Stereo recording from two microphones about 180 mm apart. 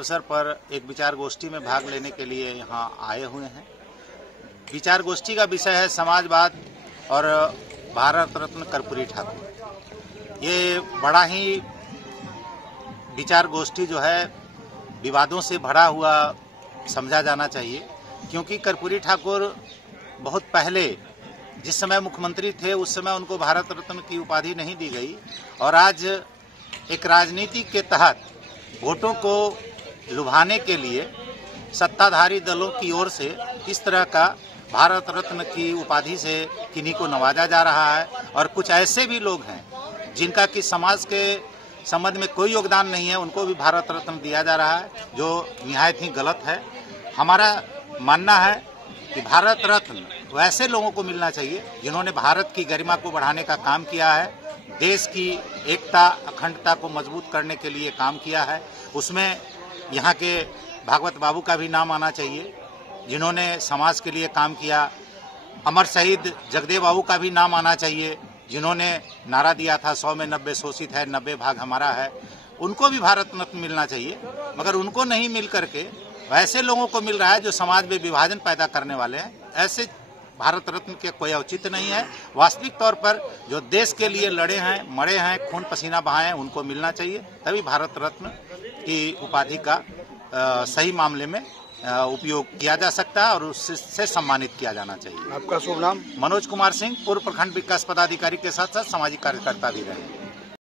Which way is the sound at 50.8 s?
5° left (ahead or behind).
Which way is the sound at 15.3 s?
25° left (ahead or behind).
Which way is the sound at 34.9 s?
30° left (ahead or behind).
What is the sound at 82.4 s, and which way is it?
Speech, 25° left (ahead or behind).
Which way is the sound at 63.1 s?
30° left (ahead or behind).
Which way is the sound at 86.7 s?
30° left (ahead or behind).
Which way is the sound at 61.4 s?
30° left (ahead or behind).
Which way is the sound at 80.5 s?
30° left (ahead or behind).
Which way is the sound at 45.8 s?
25° left (ahead or behind).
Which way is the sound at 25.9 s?
30° left (ahead or behind).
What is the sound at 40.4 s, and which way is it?
A man's voice, 30° left (ahead or behind).